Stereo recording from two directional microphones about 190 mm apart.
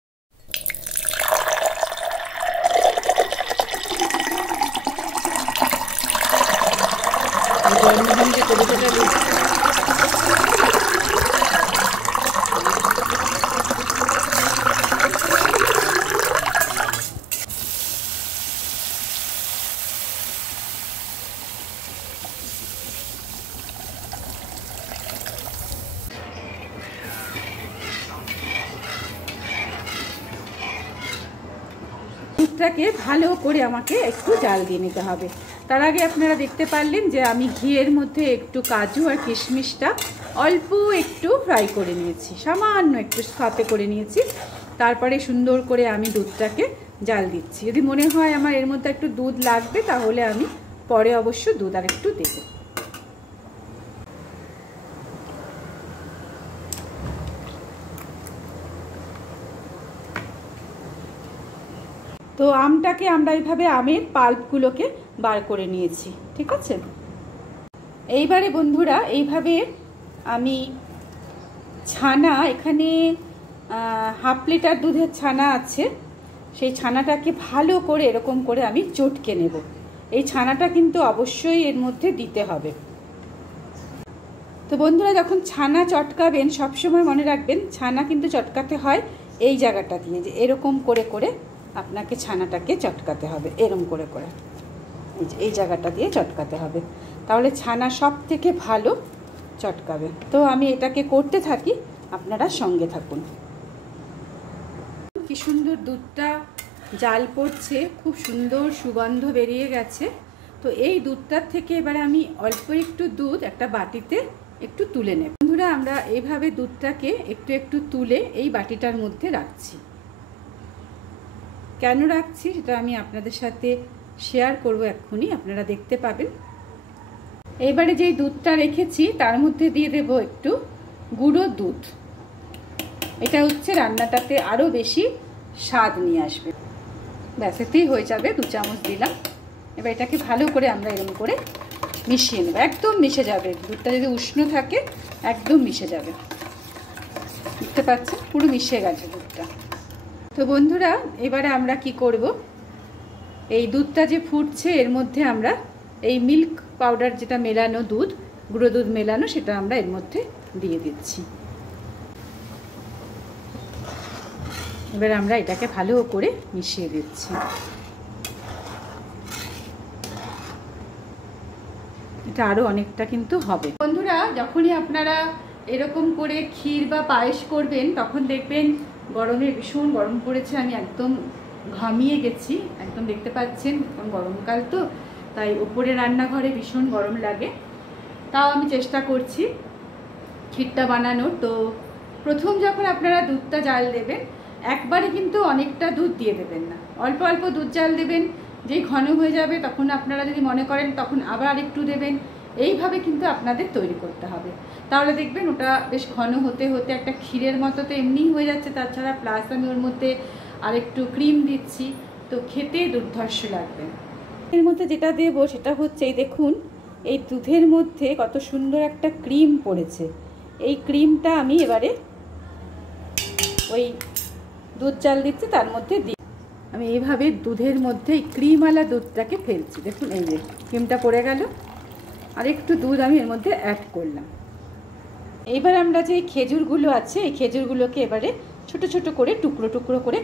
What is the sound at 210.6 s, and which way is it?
A woman's voice, centre (ahead or behind).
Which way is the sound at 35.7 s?
5° left (ahead or behind).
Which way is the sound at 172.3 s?
10° right (ahead or behind).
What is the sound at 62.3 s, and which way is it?
A woman's voice, 5° left (ahead or behind).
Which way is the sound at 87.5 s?
5° left (ahead or behind).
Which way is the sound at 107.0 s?
45° right (ahead or behind).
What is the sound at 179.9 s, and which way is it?
A woman's voice, centre (ahead or behind).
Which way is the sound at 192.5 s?
Centre (ahead or behind).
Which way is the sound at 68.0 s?
10° left (ahead or behind).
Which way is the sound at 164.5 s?
Centre (ahead or behind).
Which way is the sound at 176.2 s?
Centre (ahead or behind).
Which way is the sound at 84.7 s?
5° left (ahead or behind).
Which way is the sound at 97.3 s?
5° left (ahead or behind).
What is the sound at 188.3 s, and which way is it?
A woman's voice, centre (ahead or behind).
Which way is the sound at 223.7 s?
Centre (ahead or behind).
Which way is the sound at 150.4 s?
5° left (ahead or behind).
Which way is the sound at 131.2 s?
5° right (ahead or behind).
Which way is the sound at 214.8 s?
Centre (ahead or behind).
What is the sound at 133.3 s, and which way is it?
A woman's voice, 5° right (ahead or behind).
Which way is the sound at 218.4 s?
Centre (ahead or behind).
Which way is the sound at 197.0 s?
Centre (ahead or behind).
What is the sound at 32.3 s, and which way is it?
A woman's voice, 10° left (ahead or behind).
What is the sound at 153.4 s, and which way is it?
A woman's voice, centre (ahead or behind).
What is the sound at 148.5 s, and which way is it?
Speech, centre (ahead or behind).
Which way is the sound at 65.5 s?
5° left (ahead or behind).